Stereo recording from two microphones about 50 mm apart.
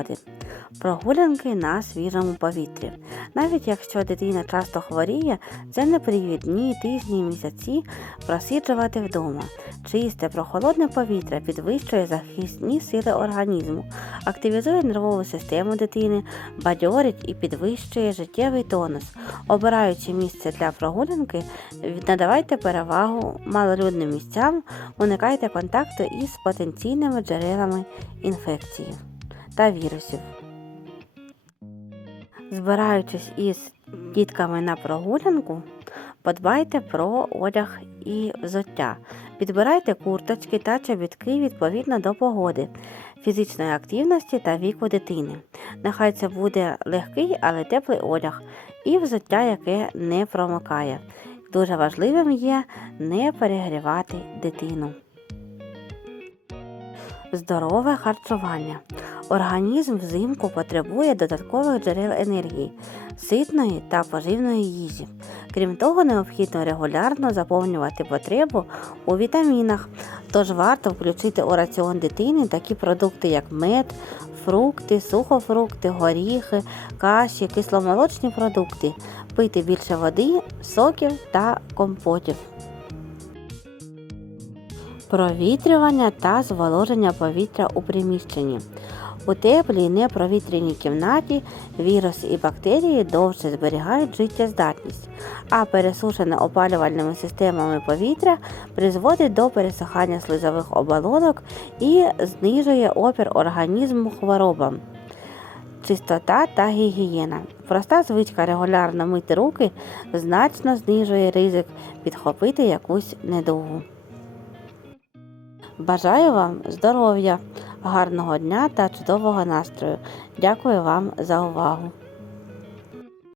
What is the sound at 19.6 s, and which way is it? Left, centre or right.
Speech, centre.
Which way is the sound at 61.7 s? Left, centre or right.
Left.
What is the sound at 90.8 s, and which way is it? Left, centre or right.
Speech, left.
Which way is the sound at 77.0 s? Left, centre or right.
Left.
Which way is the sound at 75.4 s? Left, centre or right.
Left.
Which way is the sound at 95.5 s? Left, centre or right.
Left.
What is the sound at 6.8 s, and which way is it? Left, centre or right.
Speech, left.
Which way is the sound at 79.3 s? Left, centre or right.
Left.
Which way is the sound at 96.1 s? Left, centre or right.
Left.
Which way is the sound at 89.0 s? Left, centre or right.
Left.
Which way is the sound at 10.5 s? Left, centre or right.
Left.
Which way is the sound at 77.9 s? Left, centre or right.
Left.